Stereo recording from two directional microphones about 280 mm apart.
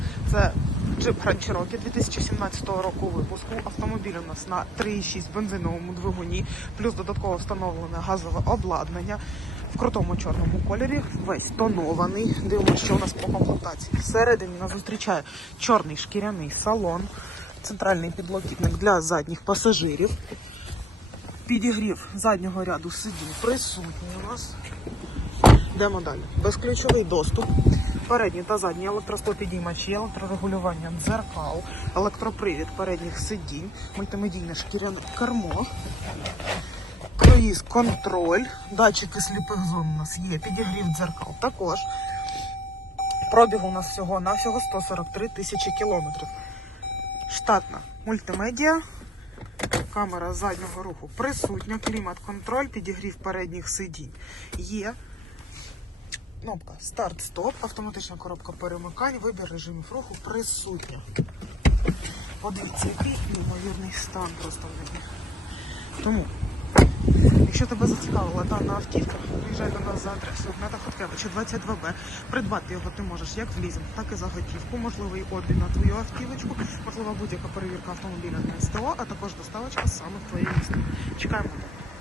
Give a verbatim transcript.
Це Jeep Grand Cherokee дві тисячі сімнадцятого року випуску. Автомобіль у нас на три і шість бензиновому двигуні, плюс додатково встановлене газове обладнання в крутому чорному кольорі, весь тонований. Дивимося, що у нас по комплектації. Всередині нас зустрічає чорний шкіряний салон, центральний підлокітник для задніх пасажирів, підігрів заднього ряду сидінь присутній у нас. Йдемо далі. Безключовий доступ, передні та задні електросклопідіймачі, електрорегулювання дзеркал, електропривід передніх сидінь, мультимедійне шкіряне кермо, круїз-контроль, датчики сліпих зон у нас є, підігрів дзеркал також. Пробіг у нас всього-навсього сто сорок три тисячі кілометрів. Штатна мультимедіа, камера заднього руху присутня, клімат-контроль, підігрів передніх сидінь є. Кнопка старт-стоп, автоматична коробка перемикань, вибір режимів руху присутня. Подивіться, який неймовірний стан просто в ній. Тому, якщо тебе зацікавила дана автівка, приїжджай до нас за адресою Гната Хоткевича, двадцять два Б. Придбати його ти можеш як в лізинг, так і за готівку, можливий обмін на твою автівочку, можлива будь-яка перевірка автомобіля на ес те о, а також доставочка саме в твоє місто. Чекаємо.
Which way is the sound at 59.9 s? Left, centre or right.
Right.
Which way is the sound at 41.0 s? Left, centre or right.
Centre.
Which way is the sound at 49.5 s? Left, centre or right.
Centre.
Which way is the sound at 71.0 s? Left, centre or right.
Centre.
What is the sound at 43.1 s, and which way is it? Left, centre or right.
Speech, centre.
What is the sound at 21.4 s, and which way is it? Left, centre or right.
Speech, centre.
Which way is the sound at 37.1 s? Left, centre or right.
Centre.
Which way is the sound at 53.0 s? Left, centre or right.
Centre.